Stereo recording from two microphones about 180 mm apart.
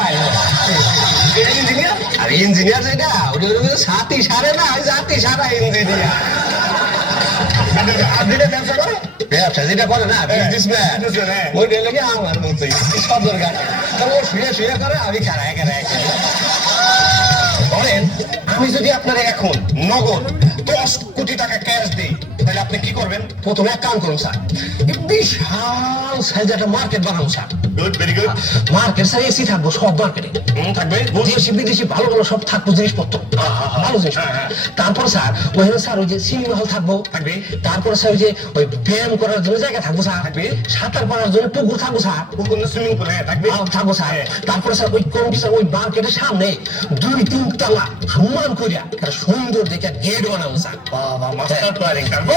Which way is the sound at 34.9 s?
45° left (ahead or behind).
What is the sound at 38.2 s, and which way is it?
A man's voice, 45° left (ahead or behind).